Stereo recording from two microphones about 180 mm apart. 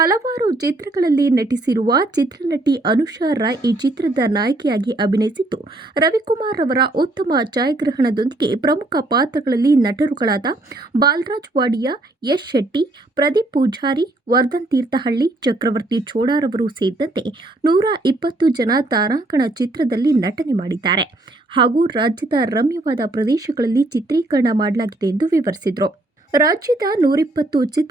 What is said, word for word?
ಹಲವಾರು ಚಿತ್ರಗಳಲ್ಲಿ ನಟಿಸಿರುವ ಚಿತ್ರನಟಿ ಅನುಷಾ ರಾಯ್ ಈ ಚಿತ್ರದ ನಾಯಕಿಯಾಗಿ ಅಭಿನಯಿಸಿದ್ದು, ರವಿಕುಮಾರ್ ಅವರ ಉತ್ತಮ ಛಾಯಾಗ್ರಹಣದೊಂದಿಗೆ ಪ್ರಮುಖ ಪಾತ್ರಗಳಲ್ಲಿ ನಟರುಗಳಾದ ಬಾಲರಾಜ್ ವಾಡಿಯಾ, ಯಶ್ ಶೆಟ್ಟಿ, ಪ್ರದೀಪ್ ಪೂಜಾರಿ, ವರ್ಧನ್ ತೀರ್ಥಹಳ್ಳಿ, ಚಕ್ರವರ್ತಿ ಚೋಡಾರವರು ಸೇರಿದಂತೆ ನೂರ ಇಪ್ಪತ್ತು ಜನ ತಾರಾಗಣ ಚಿತ್ರದಲ್ಲಿ ನಟನೆ ಮಾಡಿದ್ದಾರೆ ಹಾಗೂ ರಾಜ್ಯದ ರಮ್ಯವಾದ ಪ್ರದೇಶಗಳಲ್ಲಿ ಚಿತ್ರೀಕರಣ ಮಾಡಲಾಗಿದೆ ಎಂದು ವಿವರಿಸಿದರು. ರಾಜ್ಯದ ನೂರಿಪ್ಪತ್ತು ಚಿತ್ರ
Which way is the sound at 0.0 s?
20° right (ahead or behind).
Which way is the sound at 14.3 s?
25° right (ahead or behind).